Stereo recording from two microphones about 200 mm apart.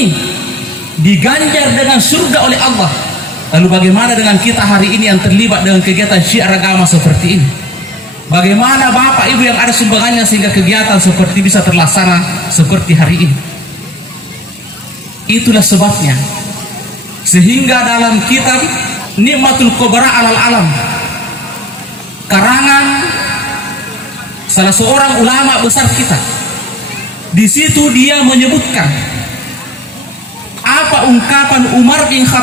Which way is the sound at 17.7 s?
50° left (ahead or behind).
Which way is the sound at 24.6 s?
50° left (ahead or behind).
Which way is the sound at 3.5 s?
55° left (ahead or behind).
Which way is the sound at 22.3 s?
50° left (ahead or behind).